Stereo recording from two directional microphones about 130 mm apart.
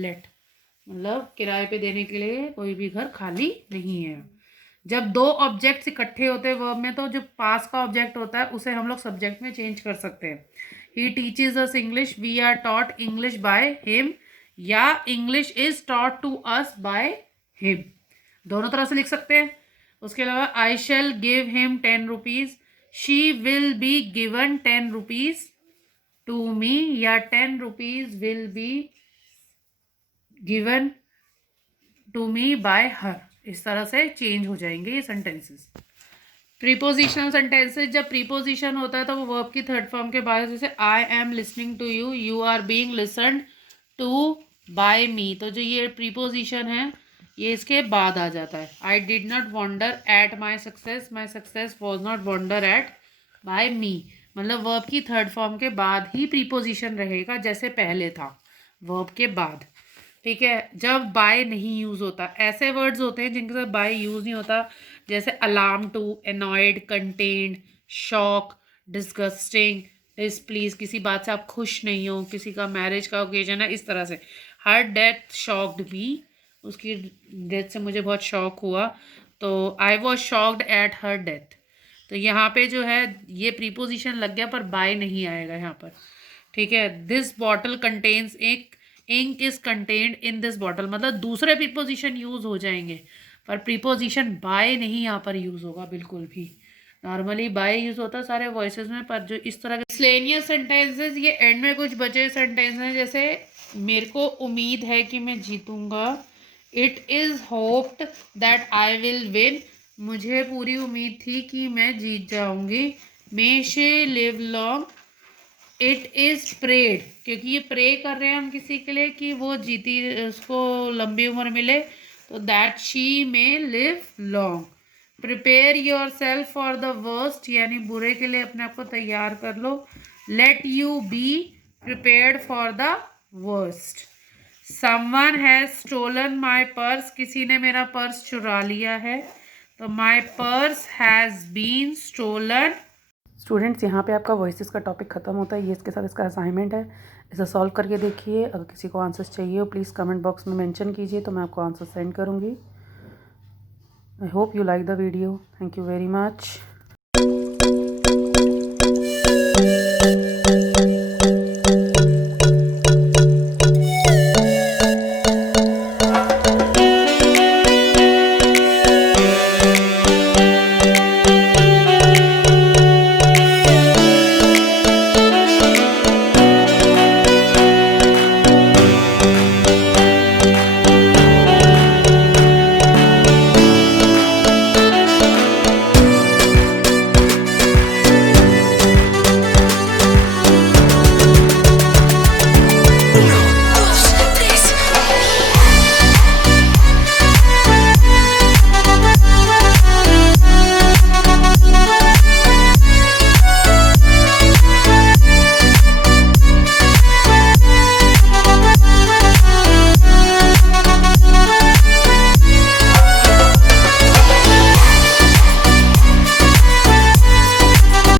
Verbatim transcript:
Late, मतलब किराए पे देने के लिए कोई भी घर खाली नहीं है। जब दो ऑब्जेक्ट्स इकट्ठे होते हैं वर्ब में तो जो पास का ऑब्जेक्ट होता है उसे हम लोग सब्जेक्ट में चेंज कर सकते हैं। ही teaches us English, we are taught English by him, या English is taught to us by him, दोनों तरह से लिख सकते हैं। उसके अलावा आई शैल give him ten rupees, she will be given ten rupees to me, या ten rupees will be given to me bye हर। इस तरह से चेंज हो जाएंगे ये सेंटेंसेस। प्रीपोजिशनल सेंटेंसेस, जब प्रीपोजिशन होता है तो वो वर्ब की थर्ड फॉर्म के बाद, जैसे I am listening to you, you are being listened to bye मी, तो जो ये प्रीपोजिशन है ये इसके बाद आ जाता है। I did not wonder at my success, my success was not wonder eight bye मी, मतलब वर्ब की थर्ड फॉर्म के बाद ही प्रीपोजिशन रहेगा जैसे पहले था वर्ब के बाद, ठीक है। जब बाय नहीं यूज़ होता, ऐसे वर्ड्स होते हैं जिनके साथ बाय यूज़ नहीं होता, जैसे alarm to, annoyed, contained, shock, disgusting, displease, किसी बात से आप खुश नहीं हो, किसी का मैरिज का ओकेजन है, इस तरह से। हर डेथ शॉक्ड मी, उसकी डेथ से मुझे बहुत शॉक हुआ, तो I was shocked at her death. तो यहाँ पे जो है ये प्रीपोजिशन लग गया पर बाय नहीं आएगा यहाँ पर, ठीक है। दिस बॉटल कंटेन्स एक, ink is contained in this bottle, मतलब दूसरे प्रीपोजिशन यूज़ हो जाएंगे पर प्रीपोजिशन बाय नहीं यहाँ पर यूज़ होगा बिल्कुल भी। नॉर्मली बाय यूज़ होता है सारे वॉइसेस में, पर जो इस तरह के मिसलेनियस सेंटेंसेस, ये एंड में कुछ बचे सेंटेंस हैं, जैसे मेरे को उम्मीद है कि मैं जीतूंगा, it is hoped that I will win, मुझे पूरी उम्मीद थी कि मैं जीत जाऊंगी, मे she live long, it is prayed, क्योंकि ये प्रे कर रहे हैं हम किसी के लिए कि वो जीती, उसको लंबी उम्र मिले, तो that she may live long. Prepare your self for the worst, यानी बुरे के लिए अपने आप को तैयार कर लो, let you be prepared for the worst. Someone has stolen my purse, किसी ने मेरा पर्स चुरा लिया है, तो माई purse has been stolen. Students, यहाँ पे आपका वॉइसेस का टॉपिक ख़त्म होता है, ये इसके साथ इसका असाइनमेंट है, इसे सॉल्व करके देखिए। अगर किसी को आंसर्स चाहिए हो प्लीज़ कमेंट बॉक्स में मेंशन कीजिए, तो मैं आपको आंसर सेंड करूँगी। I hope you like the video, thank you very much.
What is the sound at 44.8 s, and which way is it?
Speech, 40° left (ahead or behind).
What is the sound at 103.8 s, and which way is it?
A woman's voice, 50° left (ahead or behind).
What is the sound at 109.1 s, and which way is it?
Speech, 45° left (ahead or behind).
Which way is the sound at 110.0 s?
25° left (ahead or behind).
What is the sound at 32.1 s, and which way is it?
A woman's voice, 15° left (ahead or behind).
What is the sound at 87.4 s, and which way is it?
A woman's voice, centre (ahead or behind).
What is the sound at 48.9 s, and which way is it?
A woman's voice, 35° left (ahead or behind).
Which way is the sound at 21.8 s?
10° left (ahead or behind).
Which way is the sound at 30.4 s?
25° left (ahead or behind).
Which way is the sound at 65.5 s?
5° left (ahead or behind).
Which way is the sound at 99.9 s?
45° left (ahead or behind).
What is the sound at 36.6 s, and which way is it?
Speech, 30° left (ahead or behind).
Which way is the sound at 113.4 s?
35° left (ahead or behind).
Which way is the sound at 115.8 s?
25° left (ahead or behind).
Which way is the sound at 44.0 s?
50° left (ahead or behind).